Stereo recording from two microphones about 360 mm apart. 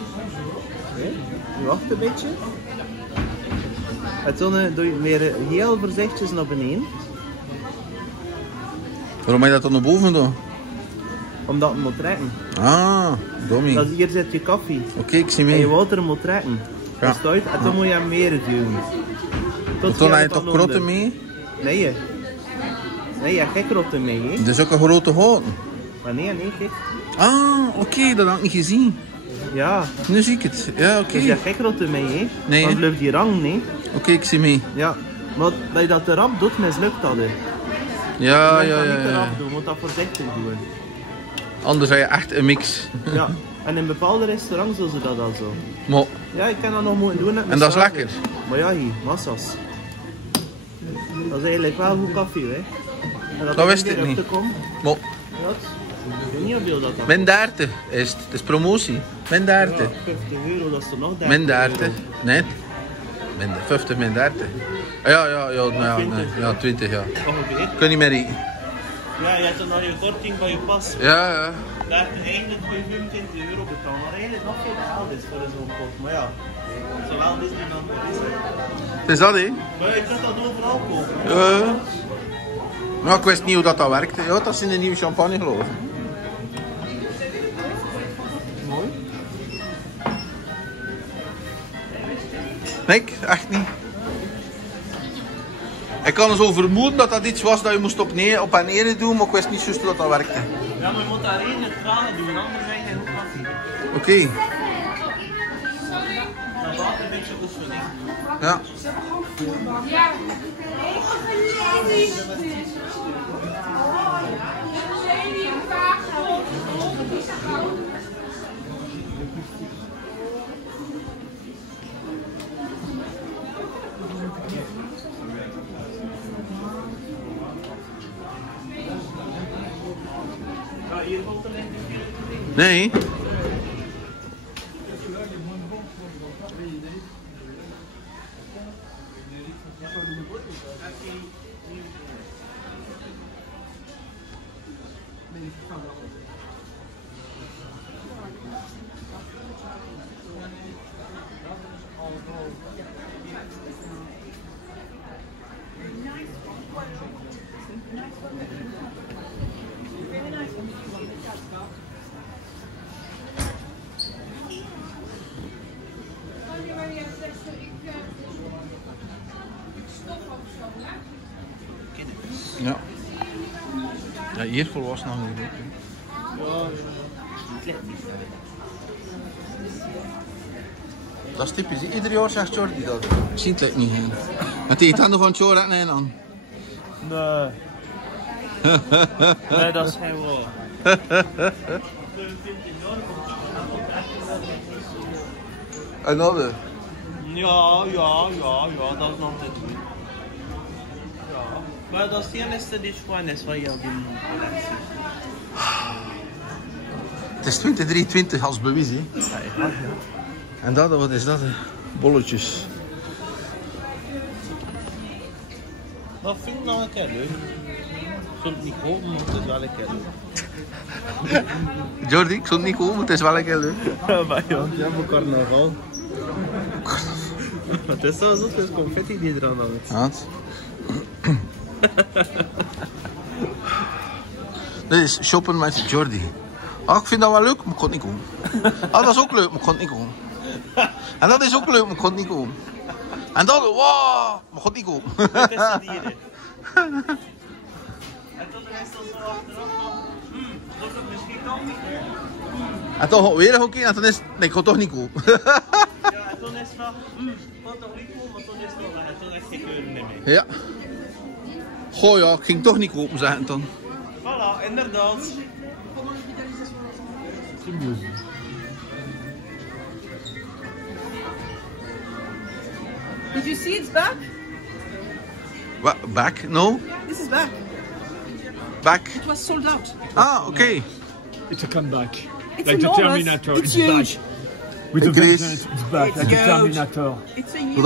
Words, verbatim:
Okay. Je wacht een beetje. En toen doe je het weer heel voorzichtig naar beneden. Waarom heb je dat dan naar boven doen? Omdat het moet trekken. Ah, domie. Dat hier zit je koffie. Oké, okay, ik zie mee. En je water moet trekken. Ja. Dat stuit, en dan moet je meer duwen. Tot toen heb je toch krotten mee? Nee. Nee, je hebt geen krotten mee. He. Dus ook een grote houten? Maar nee, nee, kijk. Ah, oké, okay, dat had ik niet gezien. Ja. Nu zie ik het. Ja, oké. Okay. Dus je hebt geen krotten mee, hè? Nee. Dan blijft die rang, nee. Oké, okay, ik zie mee. Ja. Maar dat je dat te rap doet, mislukt dat. Hè. Ja, ja, ja. Je moet dat niet te rap doen, je moet dat voorzichtig doen. Anders heb je echt een mix. Ja. En in bepaalde restaurants doen ze dat al zo. Maar... Ja, ik kan dat nog moeten doen. En dat is lekker. Maar ja, hier, massa's. Dat is eigenlijk wel goed koffie, hè. En dat, dat wist ik niet. Maar... Ja, niet hoeveel dat is. Min dertig is het. Het is promotie. Min dertig. Ja, vijftig euro, dat is er nog dertig. Min dertig. Nee. Min vijftig, min dertig. Ja, ja, ja, nou, ja, nee, ja, twintig, ja. Ongeveer. Kun je meer eten. Ja, je hebt dan nog je korting van je pas. Ja, ja. Daar heb je eigenlijk vijfentwintig euro betaald. Maar eigenlijk nog geen geld is voor zo'n pot. Maar ja, zowel is die dan voor is. Het is dat, hè? Maar je kunt dat overal kopen. Ja. Nou, ik wist niet hoe dat, dat werkte. Ja, dat is in de nieuwe champagne, geloof ik. Mooi. Nee, echt niet. Ik kan zo vermoeden dat dat iets was dat je moest op, neer, op en neer doen, maar ik wist niet juist hoe dat, dat werkte. Ja, maar je moet daar één het tranen doen, anders zijn je ook koffie. Oké. Okay. Dan wacht een beetje oefening. Ja. Ja. Nee. Ja. Ja, hier volwassen nog niet. Ja, dat is typisch. Ieder jaar zegt Jordi dat. Ik zie het niet. Met die tanden van Jordi en aan. Nee. Nee, dat is geen waar. En dat weer? Ja, ja, ja, ja, dat is nog dit. Ja. Maar dat is de eerste die schoon is van jou, die collectie. Het is twintig drieëntwintig als bewijs, hè? Ja, ja. En dat, wat is dat? Bolletjes. Dat vind ik nog een keer leuk. Ik zou het niet kopen, maar het is wel een keer leuk. Jordi, ik zou het niet kopen, maar het is wel een keer leuk. Ja, maar ja, ja, voor carnaval. Het is zo, het is confetti die eraan hangt. Wat? Dit is shoppen met Jordi. Ah, ik vind dat wel leuk, maar ik kon het niet komen. Ah, dat is ook leuk, maar ik kon het niet komen. En dat is ook leuk, maar ik kon het niet komen. En dat, wow, maar ik kon het niet komen. Het is de dieren. En tot de rest zo achteraf van, hmm, wordt het misschien toch niet meer. En toch weer een keer en dan is het, nee, ik kon toch niet komen. Ja, en toen is het van, hmm, ik kon toch niet komen, maar toen is het nog weg. En toen is het geen keuren meer. Ja. Goh ja, ik ging toch niet kopen zeggen dan. Voilà, inderdaad. Did you see it's back? What, back? No? This is back. Back? It was sold out. Ah, okay. No. It's a comeback. It's like enormous. The Terminator. It's, it's huge. Back. With the Vengeance, it's back. It's like huge. The Terminator. It's a huge.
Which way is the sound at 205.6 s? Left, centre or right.
Centre.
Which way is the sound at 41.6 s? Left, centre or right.
Centre.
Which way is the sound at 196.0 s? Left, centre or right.
Centre.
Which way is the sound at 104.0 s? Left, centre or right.
Centre.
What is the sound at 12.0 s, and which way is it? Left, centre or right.
Speech, centre.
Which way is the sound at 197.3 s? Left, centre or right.
Left.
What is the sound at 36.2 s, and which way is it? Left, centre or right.
Speech, centre.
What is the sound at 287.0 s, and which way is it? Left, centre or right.
A man's voice, centre.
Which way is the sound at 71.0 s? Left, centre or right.
Centre.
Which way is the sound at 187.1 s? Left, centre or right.
Centre.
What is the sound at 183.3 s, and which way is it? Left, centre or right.
Speech, centre.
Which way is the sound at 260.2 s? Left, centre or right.
Centre.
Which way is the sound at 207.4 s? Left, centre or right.
Centre.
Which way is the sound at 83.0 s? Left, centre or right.
Centre.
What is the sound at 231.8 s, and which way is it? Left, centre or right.
Speech, centre.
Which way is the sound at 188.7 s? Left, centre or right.
Centre.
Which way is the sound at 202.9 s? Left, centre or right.
Left.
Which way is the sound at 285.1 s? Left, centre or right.
Centre.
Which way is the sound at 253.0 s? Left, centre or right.
Centre.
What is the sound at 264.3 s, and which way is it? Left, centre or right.
Speech, left.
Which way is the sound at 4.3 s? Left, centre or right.
Centre.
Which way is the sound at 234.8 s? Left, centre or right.
Centre.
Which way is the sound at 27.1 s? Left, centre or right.
Centre.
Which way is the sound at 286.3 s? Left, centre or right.
Left.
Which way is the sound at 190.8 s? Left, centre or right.
Centre.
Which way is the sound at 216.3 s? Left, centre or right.
Centre.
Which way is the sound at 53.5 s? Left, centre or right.
Centre.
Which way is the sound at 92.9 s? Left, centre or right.
Centre.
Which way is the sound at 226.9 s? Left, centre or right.
Centre.